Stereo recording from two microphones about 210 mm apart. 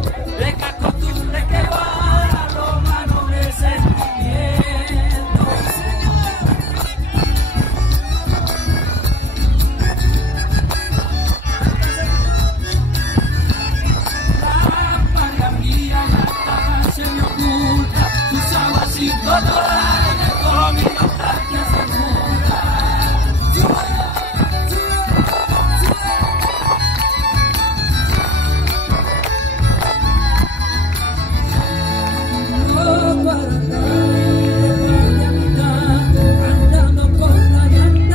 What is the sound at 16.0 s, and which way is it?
Music, 60° right (ahead or behind).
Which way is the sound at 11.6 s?
60° right (ahead or behind).